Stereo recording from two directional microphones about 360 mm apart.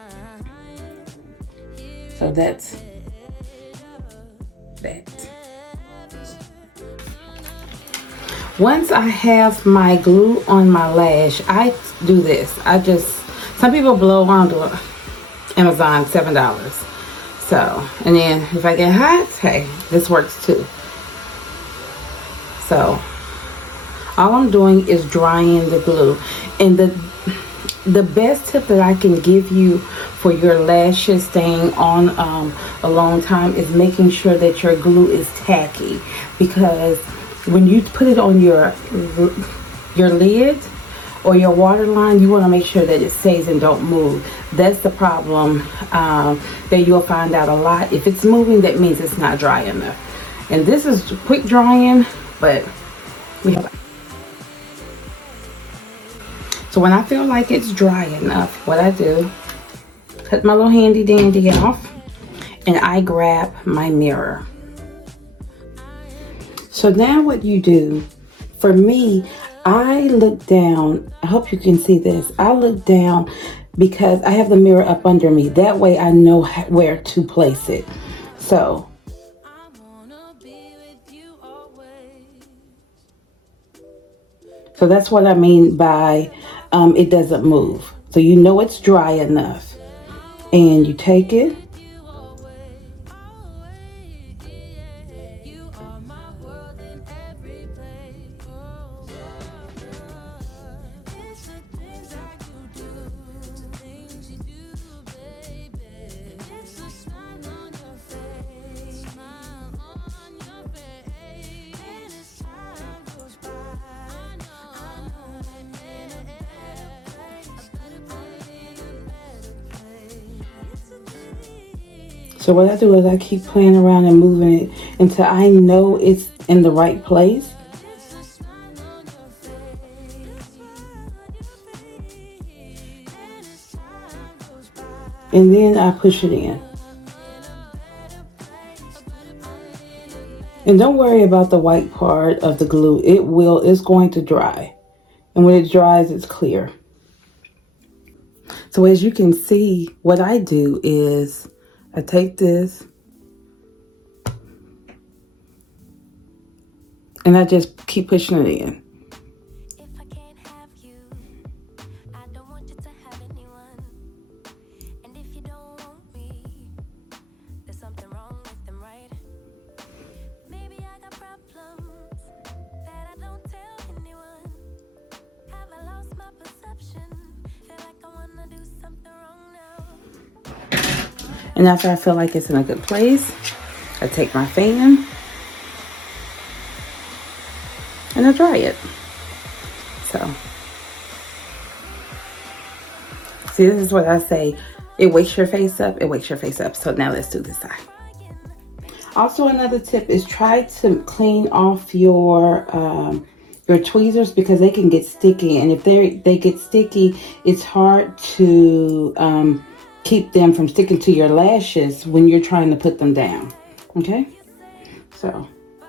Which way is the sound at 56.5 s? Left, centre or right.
Centre.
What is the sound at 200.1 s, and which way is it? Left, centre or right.
Speech, centre.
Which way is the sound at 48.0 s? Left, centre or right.
Centre.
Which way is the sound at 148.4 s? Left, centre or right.
Centre.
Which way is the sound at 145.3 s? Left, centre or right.
Centre.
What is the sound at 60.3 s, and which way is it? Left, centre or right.
Speech, centre.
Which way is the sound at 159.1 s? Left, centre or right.
Centre.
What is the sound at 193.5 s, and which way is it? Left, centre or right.
Speech, centre.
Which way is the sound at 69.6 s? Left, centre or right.
Centre.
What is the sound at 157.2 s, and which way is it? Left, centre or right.
Speech, centre.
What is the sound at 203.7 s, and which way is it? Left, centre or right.
Speech, centre.